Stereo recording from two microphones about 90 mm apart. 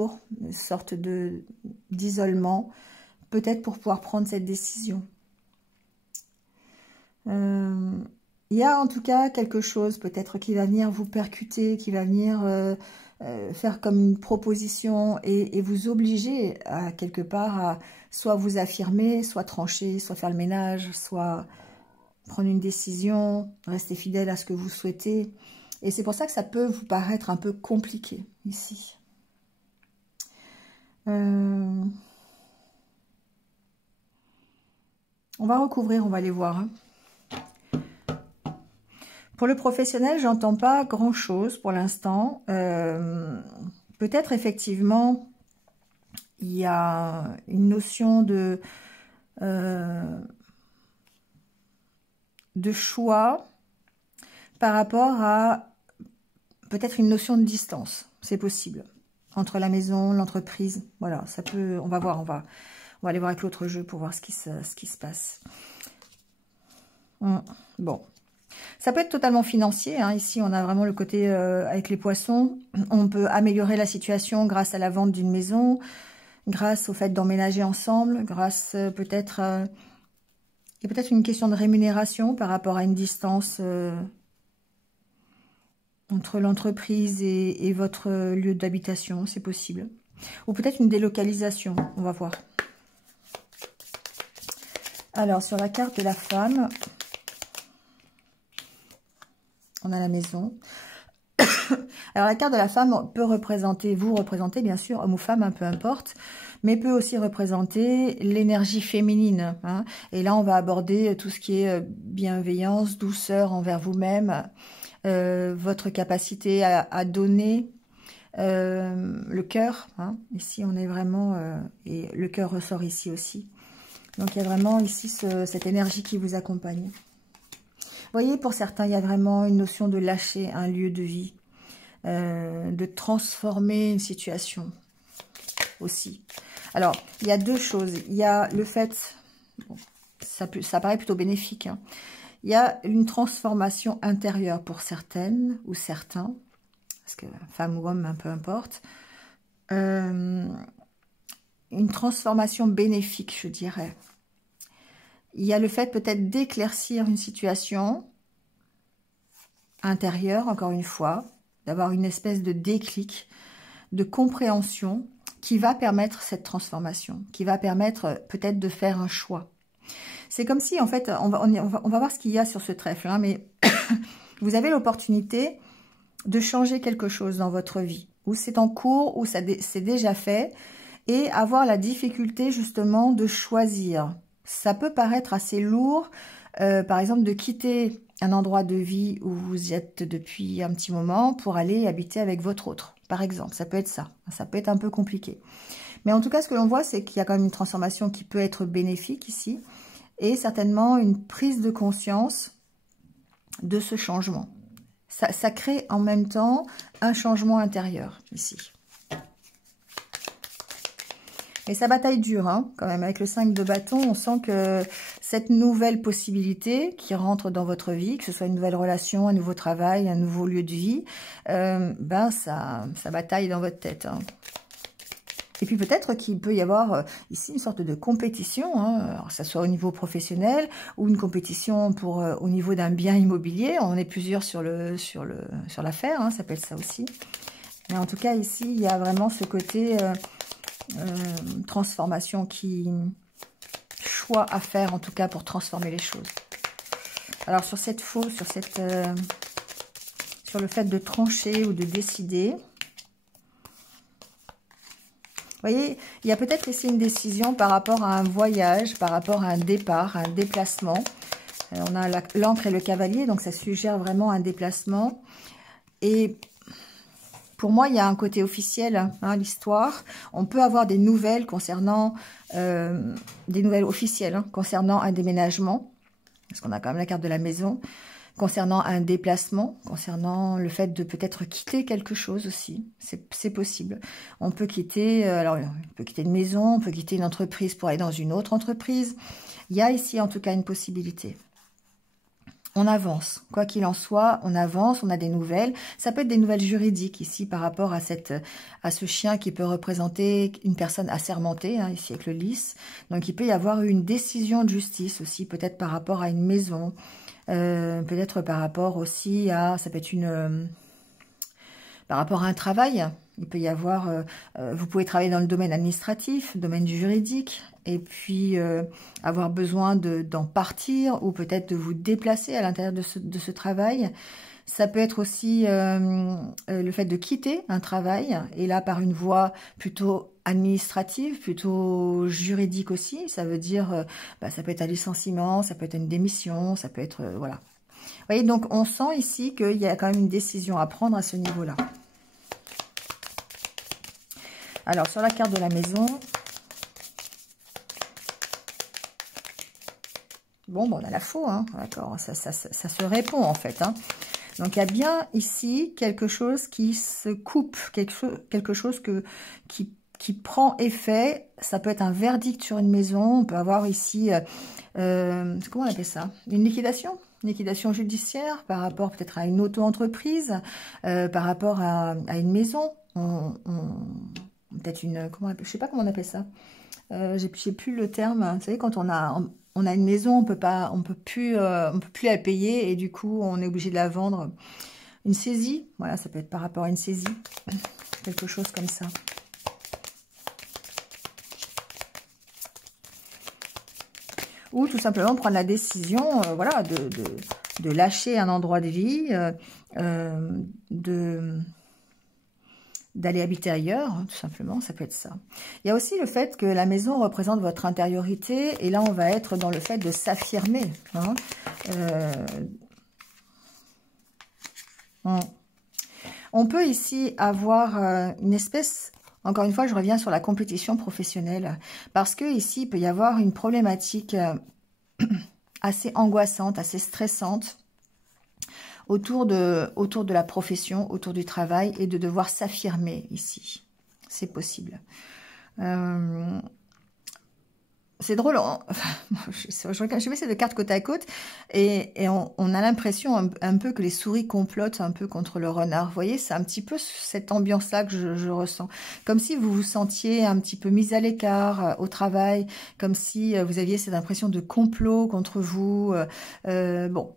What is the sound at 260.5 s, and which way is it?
Speech, 20° right (ahead or behind).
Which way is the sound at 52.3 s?
20° right (ahead or behind).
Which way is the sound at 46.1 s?
20° right (ahead or behind).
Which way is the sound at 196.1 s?
35° right (ahead or behind).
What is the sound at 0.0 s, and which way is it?
Speech, 30° right (ahead or behind).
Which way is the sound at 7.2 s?
30° right (ahead or behind).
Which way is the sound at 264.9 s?
5° right (ahead or behind).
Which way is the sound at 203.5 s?
25° right (ahead or behind).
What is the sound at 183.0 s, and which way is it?
A woman's voice, 25° right (ahead or behind).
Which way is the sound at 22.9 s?
30° right (ahead or behind).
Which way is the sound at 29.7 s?
35° right (ahead or behind).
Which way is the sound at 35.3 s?
35° right (ahead or behind).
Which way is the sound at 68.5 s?
15° right (ahead or behind).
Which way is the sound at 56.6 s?
25° right (ahead or behind).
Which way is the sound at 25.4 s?
50° right (ahead or behind).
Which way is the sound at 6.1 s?
30° right (ahead or behind).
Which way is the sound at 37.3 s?
15° right (ahead or behind).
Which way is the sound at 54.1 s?
20° right (ahead or behind).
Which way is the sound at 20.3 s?
20° right (ahead or behind).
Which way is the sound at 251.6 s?
25° right (ahead or behind).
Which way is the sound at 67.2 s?
20° right (ahead or behind).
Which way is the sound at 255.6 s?
30° right (ahead or behind).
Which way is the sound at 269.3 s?
Centre (ahead or behind).